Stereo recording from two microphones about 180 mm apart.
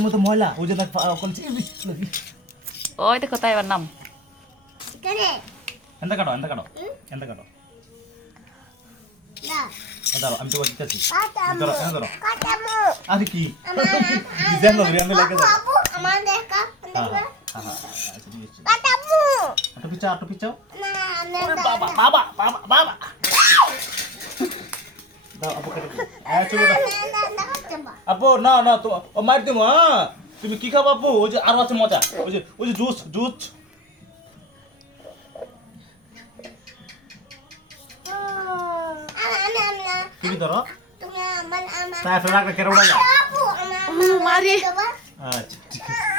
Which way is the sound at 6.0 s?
40° right (ahead or behind).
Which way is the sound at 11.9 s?
10° right (ahead or behind).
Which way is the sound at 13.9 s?
35° right (ahead or behind).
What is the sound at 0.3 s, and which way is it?
A child's voice, 40° right (ahead or behind).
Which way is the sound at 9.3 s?
70° left (ahead or behind).